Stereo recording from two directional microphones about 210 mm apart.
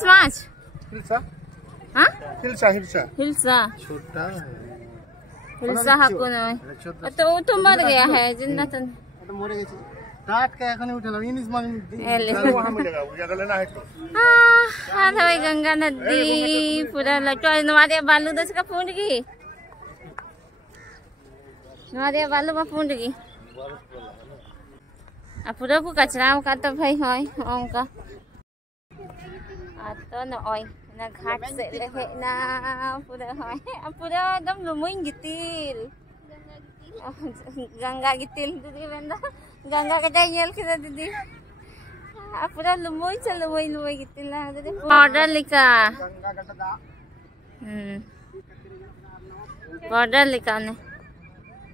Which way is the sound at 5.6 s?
15° left (ahead or behind).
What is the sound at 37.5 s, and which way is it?
Speech, 10° left (ahead or behind).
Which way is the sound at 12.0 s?
15° left (ahead or behind).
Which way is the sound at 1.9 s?
15° left (ahead or behind).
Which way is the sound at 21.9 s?
15° right (ahead or behind).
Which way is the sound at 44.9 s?
5° right (ahead or behind).